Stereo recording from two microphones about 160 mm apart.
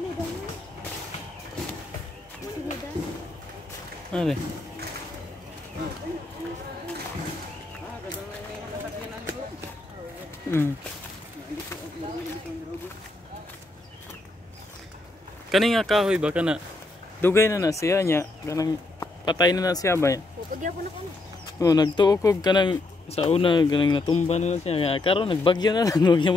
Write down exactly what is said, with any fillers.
Ano? Hmm. Kani nga kahoy ba kana? Dugay na na siya nya, kanang patay na na siya ba? Pagyapon ako. Oh, nagtuokog kanang sa una kanang natumba na siya. Karon nagbagyo na lang.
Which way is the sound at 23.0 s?
40° left (ahead or behind).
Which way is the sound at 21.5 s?
25° left (ahead or behind).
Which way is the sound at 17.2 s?
15° left (ahead or behind).